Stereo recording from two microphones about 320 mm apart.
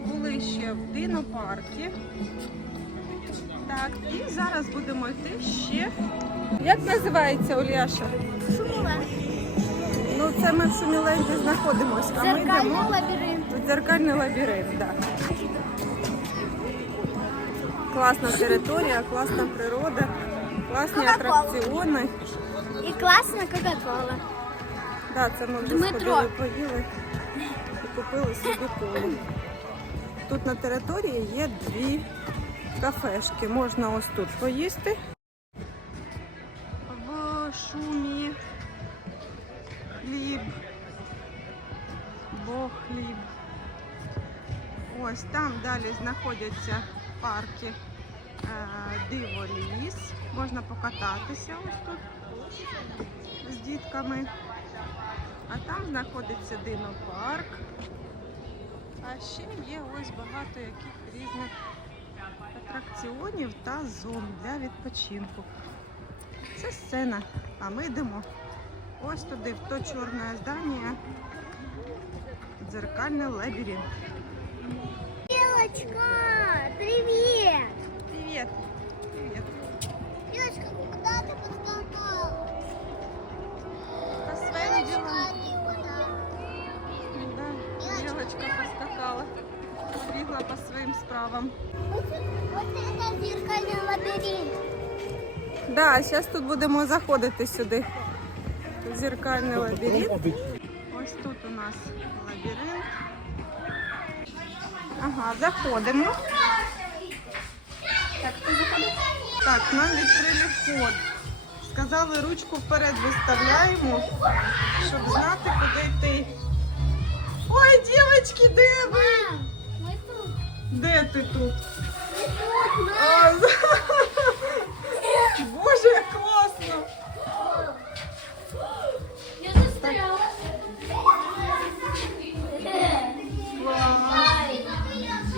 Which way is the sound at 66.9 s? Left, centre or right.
Centre.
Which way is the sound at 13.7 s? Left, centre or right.
Centre.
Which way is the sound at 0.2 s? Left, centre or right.
Centre.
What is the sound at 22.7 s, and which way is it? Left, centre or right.
Speech, centre.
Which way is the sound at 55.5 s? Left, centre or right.
Centre.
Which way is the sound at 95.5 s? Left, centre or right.
Centre.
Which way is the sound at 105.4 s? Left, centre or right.
Centre.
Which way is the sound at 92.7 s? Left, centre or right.
Centre.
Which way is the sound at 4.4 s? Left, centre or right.
Centre.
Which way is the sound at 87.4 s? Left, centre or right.
Centre.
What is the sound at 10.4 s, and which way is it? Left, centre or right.
Speech, centre.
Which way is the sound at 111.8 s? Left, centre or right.
Centre.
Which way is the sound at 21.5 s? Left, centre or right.
Centre.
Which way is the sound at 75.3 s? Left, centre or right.
Left.